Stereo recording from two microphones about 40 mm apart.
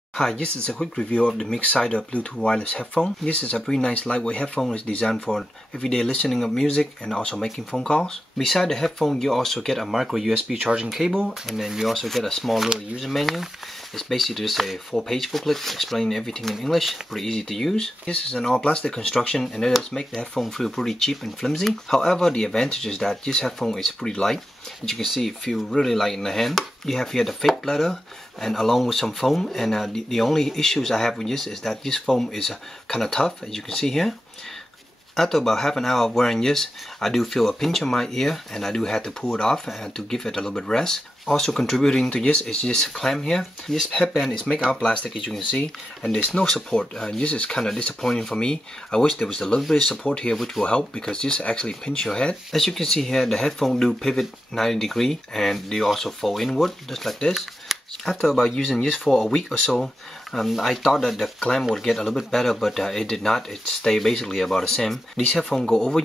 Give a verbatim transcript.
Hi, this is a quick review of the Mixsider Bluetooth wireless headphone. This is a pretty nice lightweight headphone. It's designed for everyday listening of music and also making phone calls. Beside the headphone, you also get a micro U S B charging cable, and then you also get a small little user manual. It's basically just a four page booklet explaining everything in English, pretty easy to use. This is an all plastic construction and it does make the headphone feel pretty cheap and flimsy. However, the advantage is that this headphone is pretty light. As you can see, it feels really light in the hand. You have here the fake bladder and along with some foam, and uh, the, the only issues I have with this is that this foam is uh, kind of tough, as you can see here. After about half an hour of wearing this, I do feel a pinch on my ear and I do have to pull it off and to give it a little bit rest. Also contributing to this is this clamp here. This headband is made out of plastic, as you can see, and there's no support. Uh, this is kind of disappointing for me. I wish there was a little bit of support here which will help, because this actually pinch your head. As you can see here, the headphone do pivot ninety degree and they also fold inward just like this. After about using this for a week or so, um, I thought that the clamp would get a little bit better, but uh, it did not. It stayed basically about the same. These headphones go over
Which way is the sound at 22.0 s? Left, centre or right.
Centre.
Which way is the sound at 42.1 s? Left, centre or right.
Left.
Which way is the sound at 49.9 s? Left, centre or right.
Left.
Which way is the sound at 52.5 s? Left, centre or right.
Centre.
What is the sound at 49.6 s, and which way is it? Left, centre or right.
Speech, centre.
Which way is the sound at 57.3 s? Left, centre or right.
Centre.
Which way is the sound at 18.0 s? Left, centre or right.
Left.